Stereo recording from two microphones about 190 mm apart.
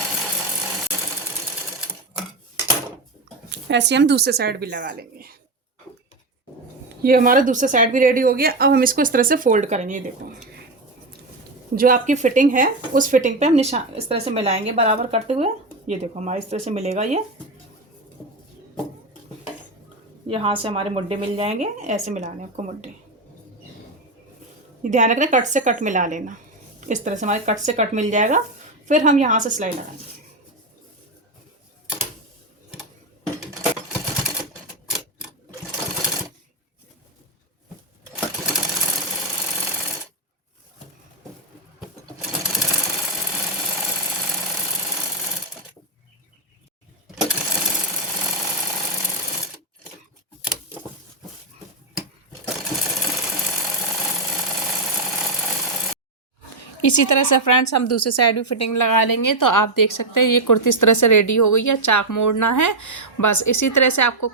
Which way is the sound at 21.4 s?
35° right (ahead or behind).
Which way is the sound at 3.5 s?
65° right (ahead or behind).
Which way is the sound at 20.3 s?
30° right (ahead or behind).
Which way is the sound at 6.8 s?
50° right (ahead or behind).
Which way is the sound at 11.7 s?
45° right (ahead or behind).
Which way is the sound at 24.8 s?
40° right (ahead or behind).